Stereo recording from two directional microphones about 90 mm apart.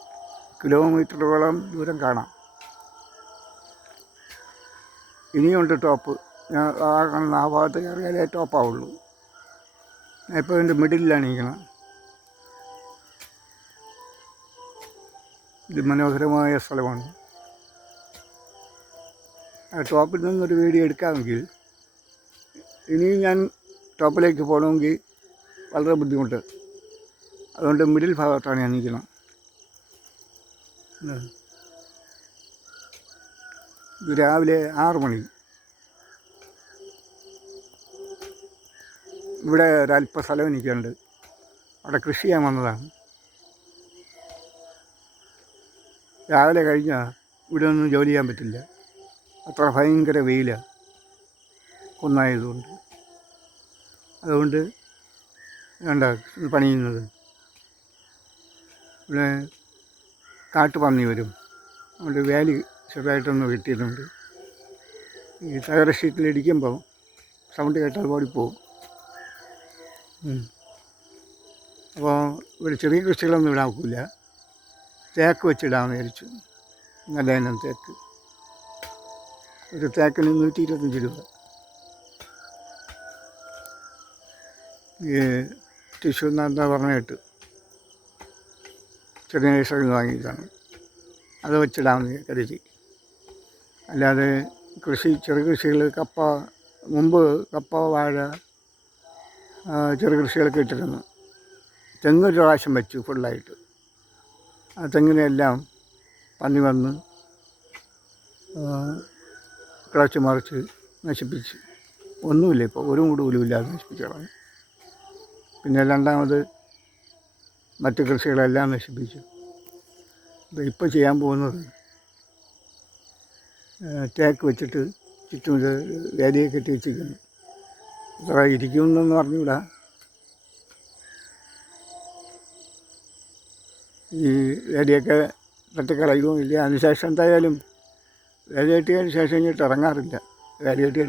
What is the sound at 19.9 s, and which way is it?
Speech, 30° right (ahead or behind).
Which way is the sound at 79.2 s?
10° right (ahead or behind).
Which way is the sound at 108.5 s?
Centre (ahead or behind).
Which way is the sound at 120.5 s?
15° left (ahead or behind).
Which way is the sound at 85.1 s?
5° right (ahead or behind).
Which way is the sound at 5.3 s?
25° right (ahead or behind).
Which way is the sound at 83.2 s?
25° right (ahead or behind).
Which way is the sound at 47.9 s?
25° right (ahead or behind).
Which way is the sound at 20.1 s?
20° right (ahead or behind).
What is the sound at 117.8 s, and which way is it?
Speech, 15° left (ahead or behind).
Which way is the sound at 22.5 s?
Centre (ahead or behind).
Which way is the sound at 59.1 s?
20° right (ahead or behind).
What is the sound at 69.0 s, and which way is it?
Music, 25° left (ahead or behind).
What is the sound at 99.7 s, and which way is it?
Speech, 20° left (ahead or behind).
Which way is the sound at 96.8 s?
30° left (ahead or behind).